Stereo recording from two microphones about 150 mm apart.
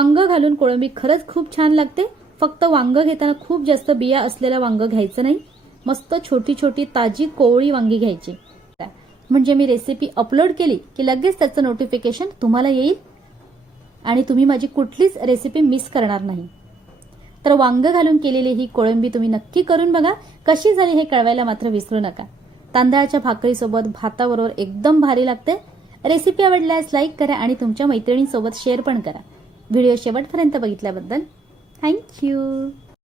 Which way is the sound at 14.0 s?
30° right (ahead or behind).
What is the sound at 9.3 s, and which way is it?
A woman's voice, 30° right (ahead or behind).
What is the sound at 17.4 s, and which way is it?
A woman's voice, 30° right (ahead or behind).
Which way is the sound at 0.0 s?
35° right (ahead or behind).